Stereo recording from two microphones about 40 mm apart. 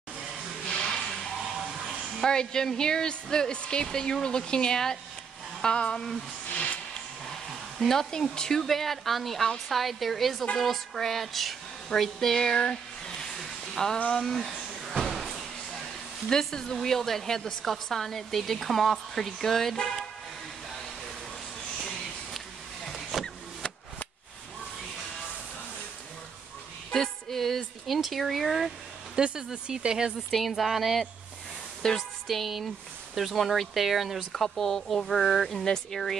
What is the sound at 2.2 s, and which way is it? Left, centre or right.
A woman's voice, centre.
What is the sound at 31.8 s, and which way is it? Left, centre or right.
A woman's voice, centre.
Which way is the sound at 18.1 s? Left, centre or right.
Centre.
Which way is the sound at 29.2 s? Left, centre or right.
Right.